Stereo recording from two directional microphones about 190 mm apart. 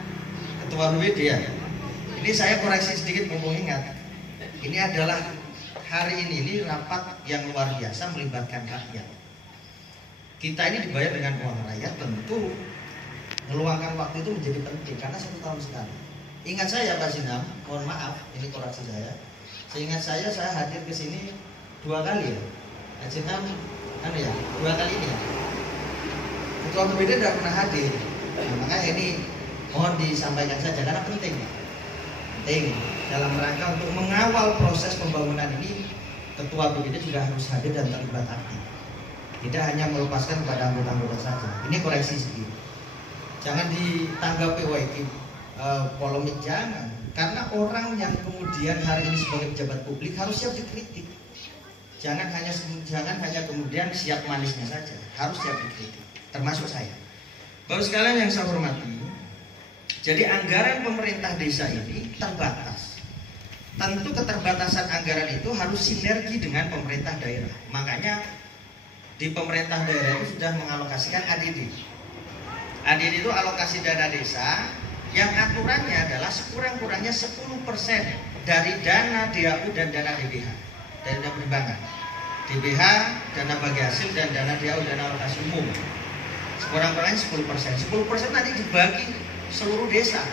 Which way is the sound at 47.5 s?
5° left (ahead or behind).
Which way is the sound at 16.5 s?
Centre (ahead or behind).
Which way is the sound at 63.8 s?
Centre (ahead or behind).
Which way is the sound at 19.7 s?
5° left (ahead or behind).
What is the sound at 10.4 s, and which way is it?
A man's voice, centre (ahead or behind).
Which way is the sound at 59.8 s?
20° left (ahead or behind).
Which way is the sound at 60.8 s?
Centre (ahead or behind).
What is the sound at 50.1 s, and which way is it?
A man's voice, 5° left (ahead or behind).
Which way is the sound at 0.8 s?
Centre (ahead or behind).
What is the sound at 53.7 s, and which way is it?
A man's voice, centre (ahead or behind).